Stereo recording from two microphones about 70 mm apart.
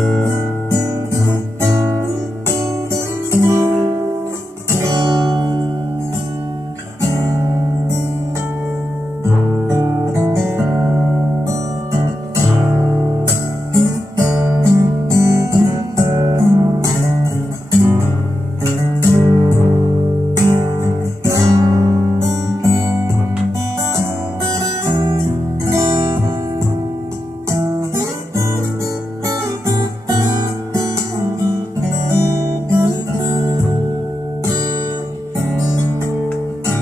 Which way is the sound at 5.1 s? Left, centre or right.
Right.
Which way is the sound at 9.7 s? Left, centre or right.
Right.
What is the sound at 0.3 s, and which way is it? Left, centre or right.
Music, right.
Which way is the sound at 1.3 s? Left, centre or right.
Right.